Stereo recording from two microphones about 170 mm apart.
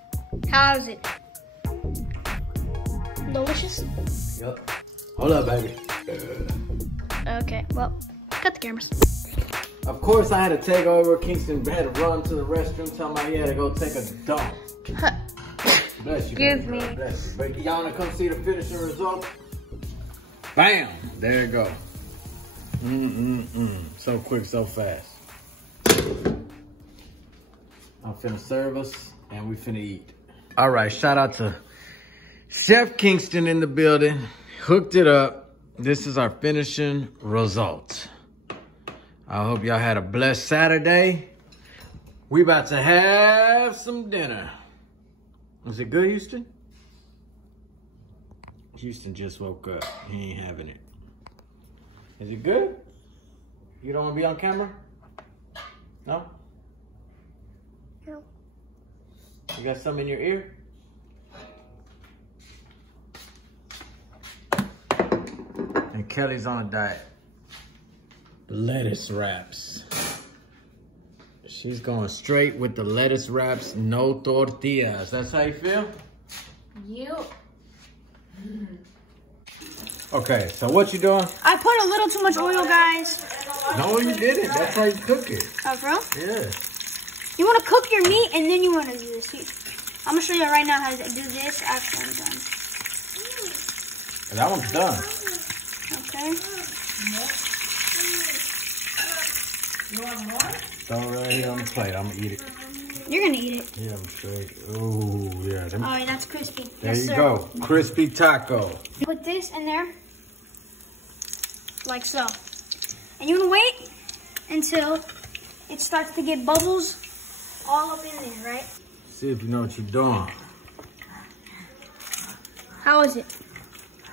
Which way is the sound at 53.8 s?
45° right (ahead or behind).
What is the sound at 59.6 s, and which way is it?
Speech, 50° right (ahead or behind).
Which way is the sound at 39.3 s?
5° right (ahead or behind).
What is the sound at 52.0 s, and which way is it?
Speech, 40° right (ahead or behind).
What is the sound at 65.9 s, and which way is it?
Speech, 15° right (ahead or behind).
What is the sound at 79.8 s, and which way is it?
Water tap, 40° right (ahead or behind).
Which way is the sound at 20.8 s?
65° right (ahead or behind).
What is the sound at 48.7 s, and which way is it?
Speech, 40° right (ahead or behind).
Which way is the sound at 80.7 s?
15° right (ahead or behind).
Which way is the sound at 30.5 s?
10° right (ahead or behind).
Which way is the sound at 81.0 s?
40° right (ahead or behind).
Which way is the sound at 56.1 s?
50° right (ahead or behind).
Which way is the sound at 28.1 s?
15° right (ahead or behind).